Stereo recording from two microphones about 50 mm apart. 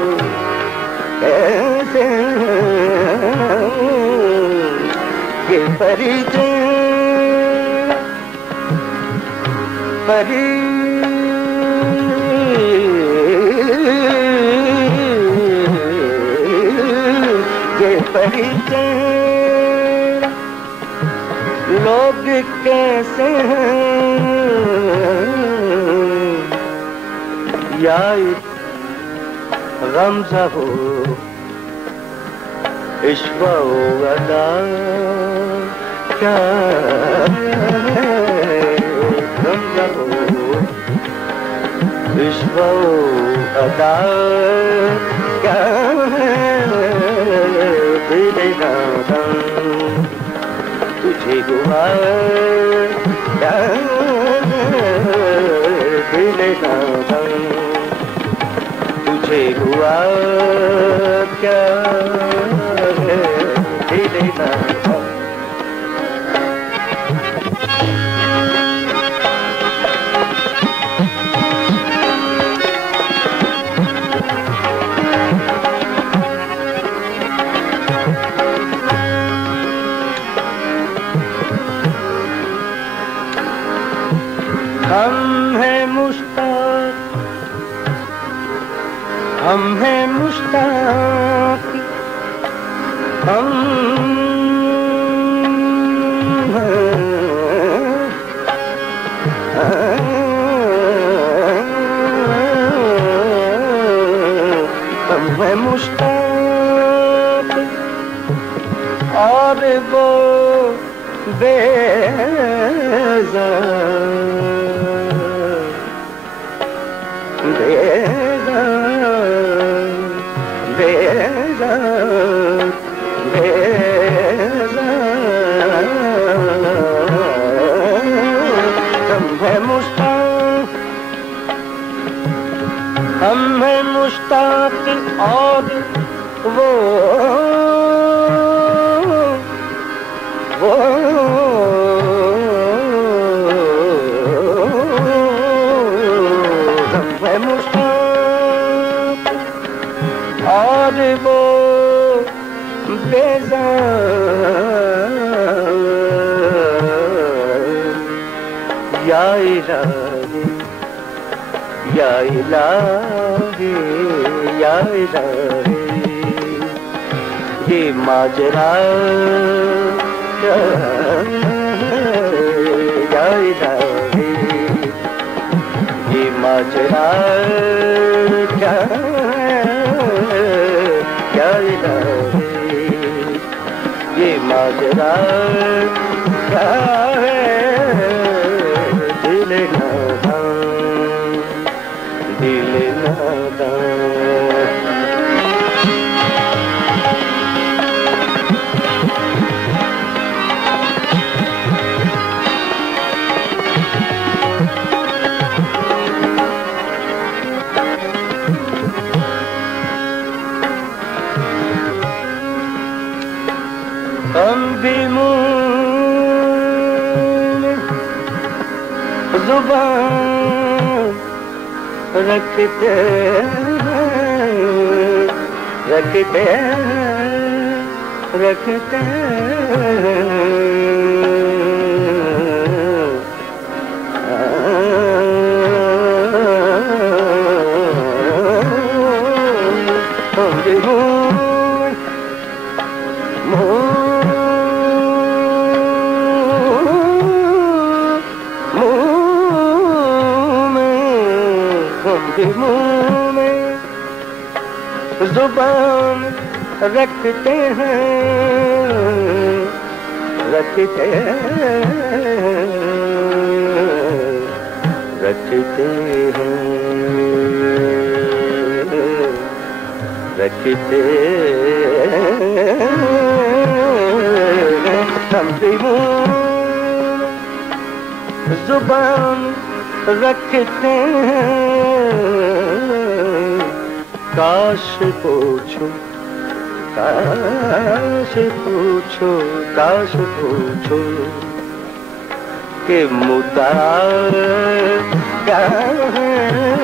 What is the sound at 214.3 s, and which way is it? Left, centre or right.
Music, left.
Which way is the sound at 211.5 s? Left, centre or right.
Left.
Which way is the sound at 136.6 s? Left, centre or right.
Left.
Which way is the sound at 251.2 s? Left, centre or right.
Left.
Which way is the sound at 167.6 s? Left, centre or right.
Left.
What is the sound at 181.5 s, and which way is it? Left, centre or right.
Music, left.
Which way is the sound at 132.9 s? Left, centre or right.
Left.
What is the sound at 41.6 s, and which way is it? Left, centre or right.
Music, left.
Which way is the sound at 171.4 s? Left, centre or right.
Left.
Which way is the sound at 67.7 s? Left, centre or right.
Left.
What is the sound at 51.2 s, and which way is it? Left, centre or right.
Speech, left.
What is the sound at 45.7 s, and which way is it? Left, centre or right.
Carnatic music, left.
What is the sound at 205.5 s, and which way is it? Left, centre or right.
Music, left.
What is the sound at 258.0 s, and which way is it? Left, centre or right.
Music, left.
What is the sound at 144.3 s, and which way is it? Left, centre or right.
Music, left.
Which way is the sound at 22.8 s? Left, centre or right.
Left.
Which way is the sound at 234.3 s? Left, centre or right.
Left.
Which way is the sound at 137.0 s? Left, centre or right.
Left.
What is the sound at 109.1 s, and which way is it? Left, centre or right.
Music, left.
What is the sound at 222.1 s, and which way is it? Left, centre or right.
Music, left.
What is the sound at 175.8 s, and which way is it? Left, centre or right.
Music, left.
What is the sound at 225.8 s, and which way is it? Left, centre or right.
Carnatic music, left.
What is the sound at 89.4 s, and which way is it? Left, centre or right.
Music, left.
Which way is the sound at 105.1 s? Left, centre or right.
Left.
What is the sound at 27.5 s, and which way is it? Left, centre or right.
Music, left.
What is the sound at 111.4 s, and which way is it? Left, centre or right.
Carnatic music, left.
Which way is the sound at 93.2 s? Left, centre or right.
Left.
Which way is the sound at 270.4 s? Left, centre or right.
Left.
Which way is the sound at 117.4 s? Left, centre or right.
Left.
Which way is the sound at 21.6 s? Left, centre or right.
Left.